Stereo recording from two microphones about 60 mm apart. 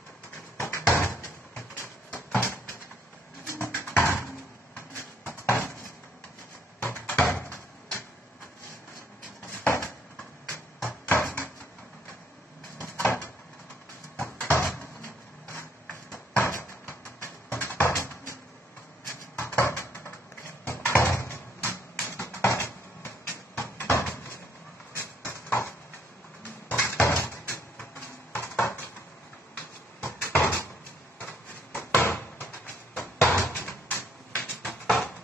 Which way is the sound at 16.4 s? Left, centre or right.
Left.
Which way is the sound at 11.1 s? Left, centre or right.
Left.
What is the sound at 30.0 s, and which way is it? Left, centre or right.
Cupboard open or close, left.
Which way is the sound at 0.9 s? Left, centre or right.
Left.